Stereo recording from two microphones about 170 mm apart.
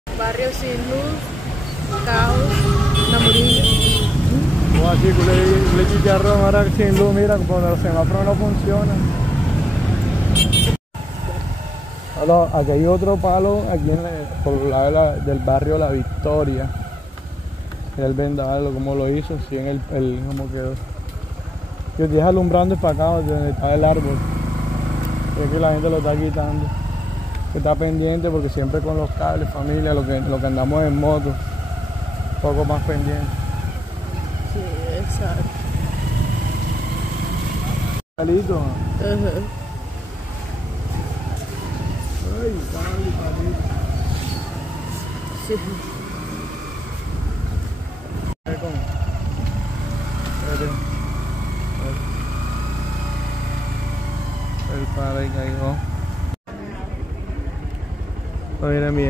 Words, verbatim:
Barrio sin luz, caos, una Murillo. O así, le chicharrón ahora sin luz, mira, cuando el semáforo no funciona. Ahora, aquí hay otro palo, aquí en el, por el lado de la, del barrio La Victoria. El vendaval, como lo hizo, sí, en el, el cómo quedó. Yo estoy alumbrando para acá, donde está el árbol. Y aquí la gente lo está quitando. Está pendiente porque siempre con los cables, familia, lo que, lo que andamos en moto, un poco más pendiente. Sí, exacto. Palito. Uh-huh. Ay, cable, palito. Sí. El palo ahí cayó. Mira, mira.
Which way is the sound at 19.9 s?
35° left (ahead or behind).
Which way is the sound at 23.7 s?
40° left (ahead or behind).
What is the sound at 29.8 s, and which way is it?
Speech, 20° left (ahead or behind).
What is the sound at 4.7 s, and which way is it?
Speech, centre (ahead or behind).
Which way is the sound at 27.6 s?
30° left (ahead or behind).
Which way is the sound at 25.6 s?
40° left (ahead or behind).